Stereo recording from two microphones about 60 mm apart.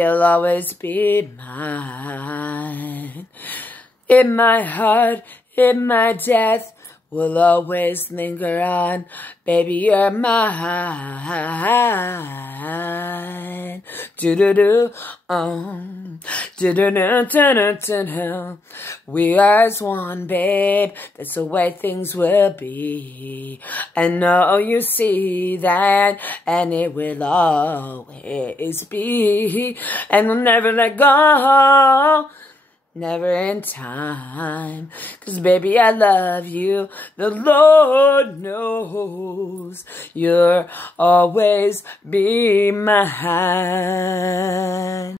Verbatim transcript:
You'll always be mine. In my heart, in my death, will always linger on. Baby, you're mine. Do-do-do, um, do-do-do-do-do-do. We are as one, babe. That's the way things will be. I know you see that, and it will always be. And we'll never let go. Never in time, 'cause baby I love you, the Lord knows, you'll always be mine.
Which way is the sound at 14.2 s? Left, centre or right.
Left.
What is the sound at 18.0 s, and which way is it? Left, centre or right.
Speech, left.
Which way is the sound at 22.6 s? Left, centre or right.
Left.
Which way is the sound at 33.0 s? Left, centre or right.
Centre.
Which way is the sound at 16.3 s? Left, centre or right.
Centre.